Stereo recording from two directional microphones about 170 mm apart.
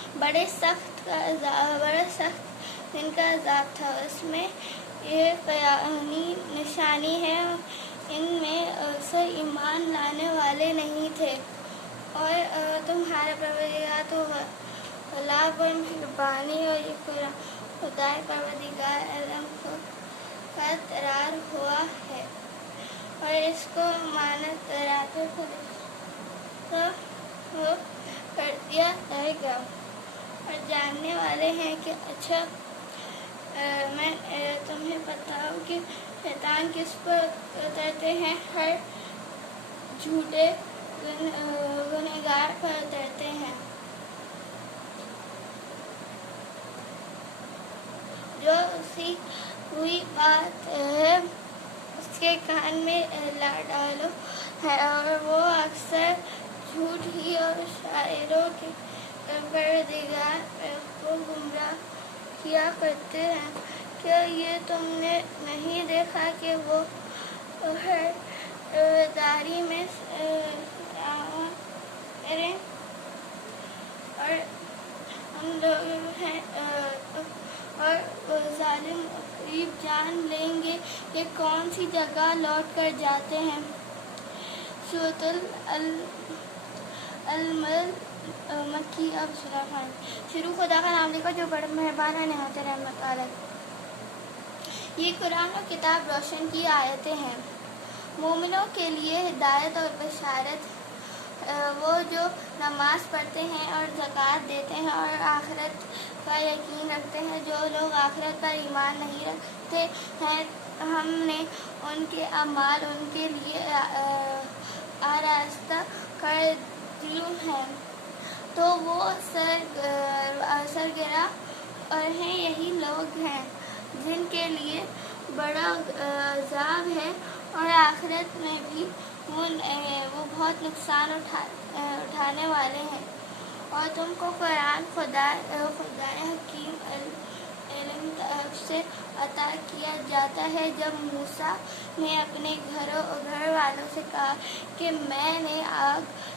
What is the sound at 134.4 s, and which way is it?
A woman's voice, 5° left (ahead or behind).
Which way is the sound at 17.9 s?
30° left (ahead or behind).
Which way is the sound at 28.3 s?
35° left (ahead or behind).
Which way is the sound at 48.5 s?
40° left (ahead or behind).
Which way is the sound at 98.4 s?
25° left (ahead or behind).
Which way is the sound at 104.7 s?
25° left (ahead or behind).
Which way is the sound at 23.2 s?
40° left (ahead or behind).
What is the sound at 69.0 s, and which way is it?
Child singing, 60° left (ahead or behind).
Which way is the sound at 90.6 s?
40° left (ahead or behind).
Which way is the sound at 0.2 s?
40° left (ahead or behind).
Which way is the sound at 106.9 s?
15° left (ahead or behind).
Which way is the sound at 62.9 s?
55° left (ahead or behind).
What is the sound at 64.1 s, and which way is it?
Speech, 50° left (ahead or behind).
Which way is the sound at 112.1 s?
25° left (ahead or behind).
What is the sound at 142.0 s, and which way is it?
Child singing, 35° left (ahead or behind).